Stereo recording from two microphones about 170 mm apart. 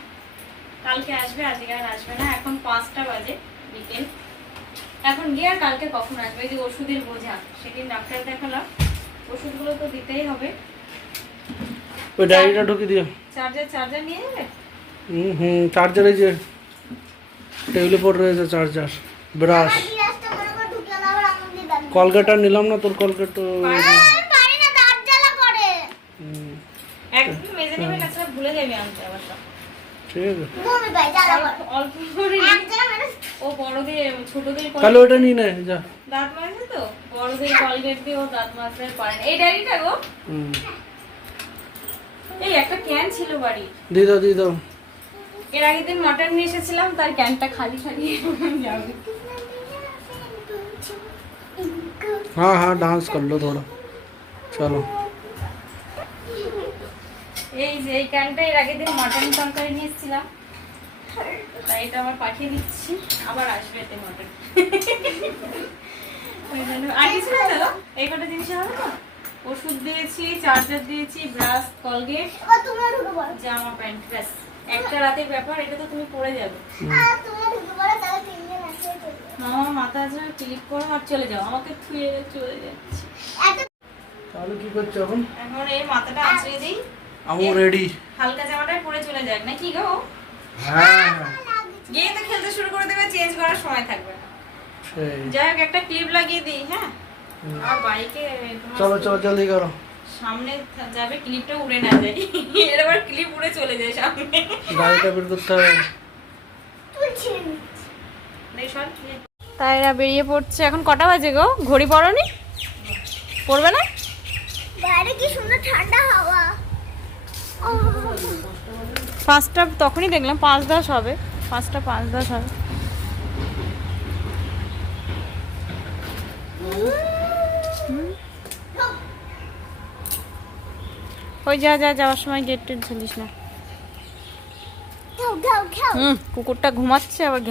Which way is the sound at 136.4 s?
5° right (ahead or behind).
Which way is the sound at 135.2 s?
5° left (ahead or behind).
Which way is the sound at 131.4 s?
5° right (ahead or behind).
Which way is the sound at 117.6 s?
10° right (ahead or behind).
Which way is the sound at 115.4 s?
60° right (ahead or behind).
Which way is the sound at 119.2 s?
15° right (ahead or behind).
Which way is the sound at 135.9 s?
25° right (ahead or behind).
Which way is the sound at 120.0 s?
Centre (ahead or behind).